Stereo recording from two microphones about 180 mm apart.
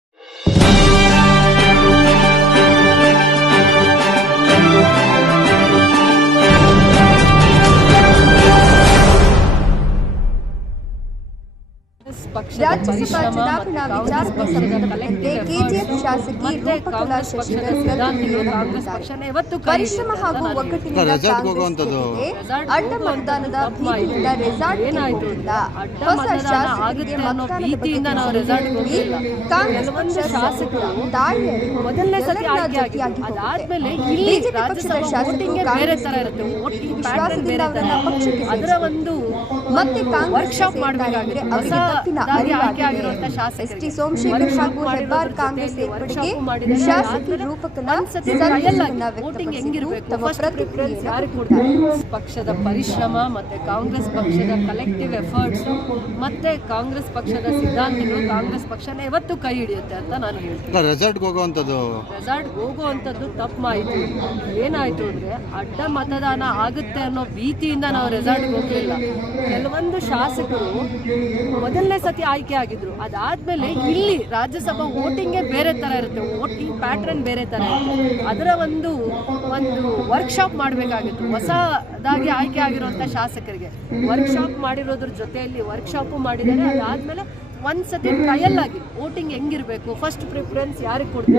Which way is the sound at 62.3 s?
5° right (ahead or behind).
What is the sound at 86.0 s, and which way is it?
Speech, 10° right (ahead or behind).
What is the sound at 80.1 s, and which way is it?
Speech, 5° right (ahead or behind).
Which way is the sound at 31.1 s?
Centre (ahead or behind).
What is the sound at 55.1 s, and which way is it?
A woman's voice, 5° left (ahead or behind).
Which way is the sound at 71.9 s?
10° right (ahead or behind).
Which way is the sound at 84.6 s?
10° right (ahead or behind).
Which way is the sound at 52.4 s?
Centre (ahead or behind).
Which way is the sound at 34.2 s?
Centre (ahead or behind).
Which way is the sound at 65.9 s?
5° right (ahead or behind).